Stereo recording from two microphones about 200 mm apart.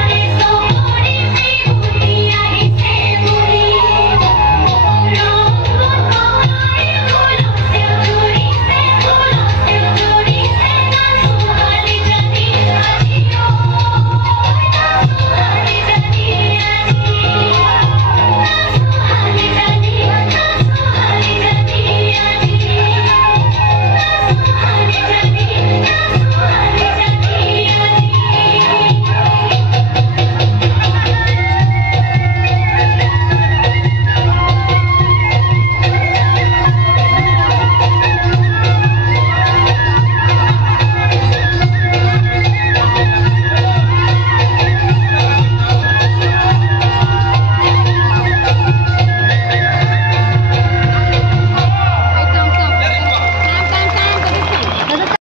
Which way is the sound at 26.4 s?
55° left (ahead or behind).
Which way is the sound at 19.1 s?
55° left (ahead or behind).